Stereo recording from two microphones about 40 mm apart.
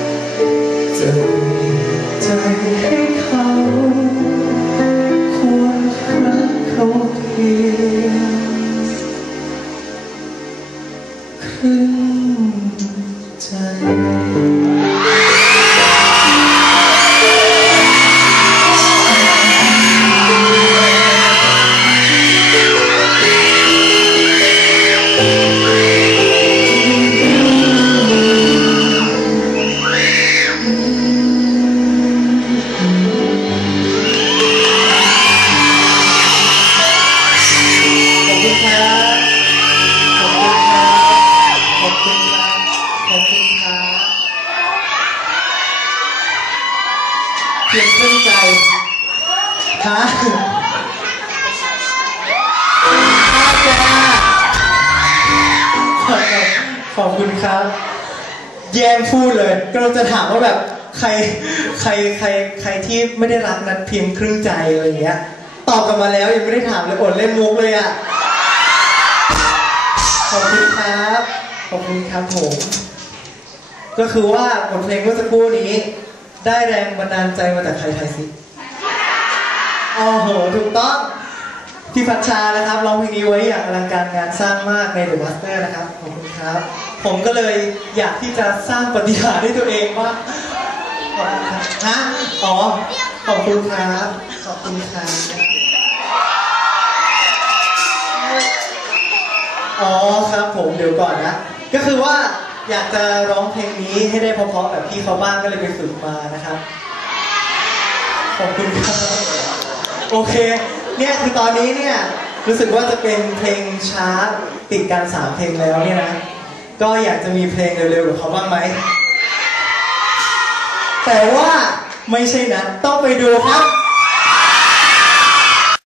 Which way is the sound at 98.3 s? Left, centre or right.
Centre.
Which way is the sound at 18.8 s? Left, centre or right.
Centre.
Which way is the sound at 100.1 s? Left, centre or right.
Centre.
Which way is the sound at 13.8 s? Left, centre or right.
Centre.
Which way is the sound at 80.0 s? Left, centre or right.
Centre.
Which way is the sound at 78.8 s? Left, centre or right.
Left.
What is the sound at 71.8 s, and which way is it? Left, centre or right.
A man's voice, centre.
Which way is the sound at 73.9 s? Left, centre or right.
Centre.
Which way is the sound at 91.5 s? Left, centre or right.
Centre.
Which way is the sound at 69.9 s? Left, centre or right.
Centre.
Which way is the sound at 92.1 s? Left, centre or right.
Centre.